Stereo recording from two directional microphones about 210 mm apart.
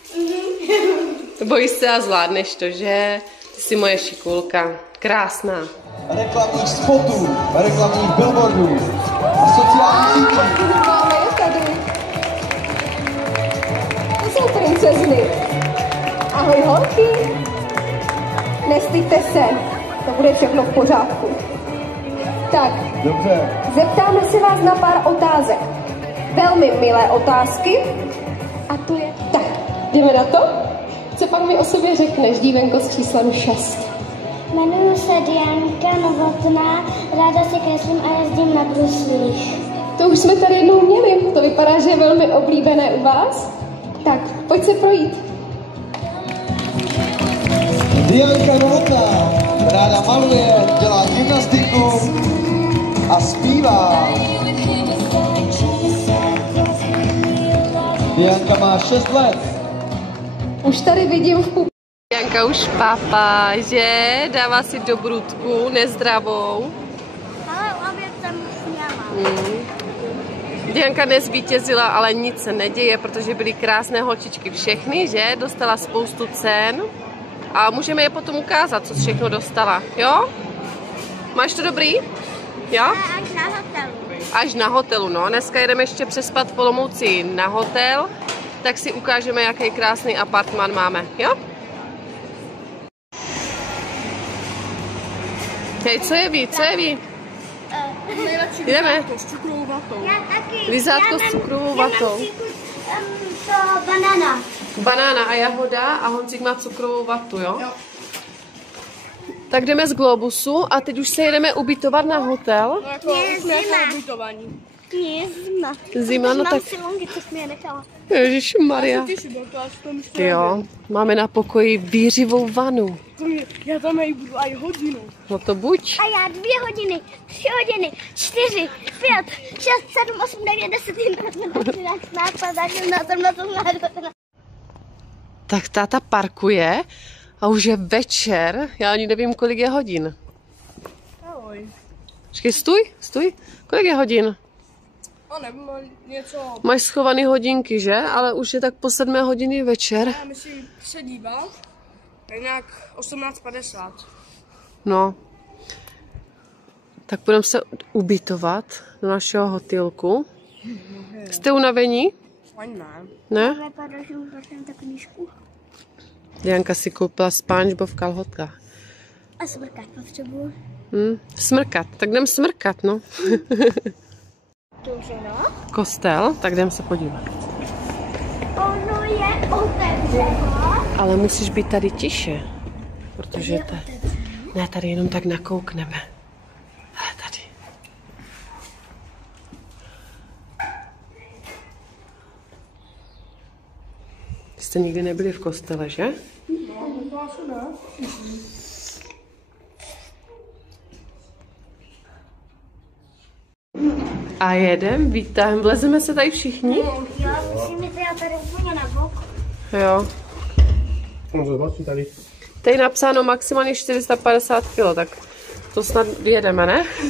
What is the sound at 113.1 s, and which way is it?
A woman's voice, 45° left (ahead or behind).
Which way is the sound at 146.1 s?
5° right (ahead or behind).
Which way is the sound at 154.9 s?
5° right (ahead or behind).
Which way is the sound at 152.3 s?
40° right (ahead or behind).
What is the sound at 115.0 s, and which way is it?
A woman's voice, 25° left (ahead or behind).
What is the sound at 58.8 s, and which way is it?
A woman's voice, 25° left (ahead or behind).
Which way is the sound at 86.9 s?
5° right (ahead or behind).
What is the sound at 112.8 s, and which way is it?
A child's voice, 10° left (ahead or behind).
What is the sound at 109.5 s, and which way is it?
A woman's voice, 10° right (ahead or behind).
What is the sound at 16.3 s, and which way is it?
A woman's voice, 10° left (ahead or behind).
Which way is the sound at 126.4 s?
Centre (ahead or behind).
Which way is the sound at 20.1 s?
10° left (ahead or behind).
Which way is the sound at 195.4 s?
5° right (ahead or behind).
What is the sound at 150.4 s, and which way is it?
A woman's voice, 60° right (ahead or behind).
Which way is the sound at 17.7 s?
10° left (ahead or behind).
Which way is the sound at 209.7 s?
5° right (ahead or behind).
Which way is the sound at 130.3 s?
25° left (ahead or behind).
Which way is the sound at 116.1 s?
Centre (ahead or behind).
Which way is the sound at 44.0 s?
25° left (ahead or behind).